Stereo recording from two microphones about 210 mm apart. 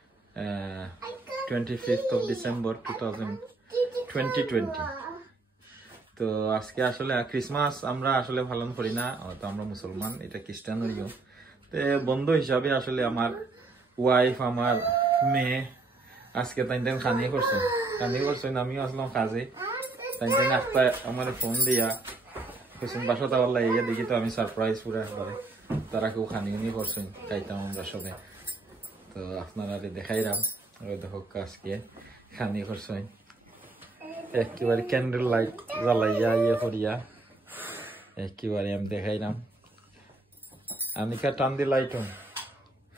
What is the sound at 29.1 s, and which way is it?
Speech, 5° left (ahead or behind).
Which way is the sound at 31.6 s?
45° right (ahead or behind).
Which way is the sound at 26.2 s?
10° right (ahead or behind).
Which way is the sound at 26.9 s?
10° left (ahead or behind).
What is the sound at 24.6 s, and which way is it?
Speech, 10° left (ahead or behind).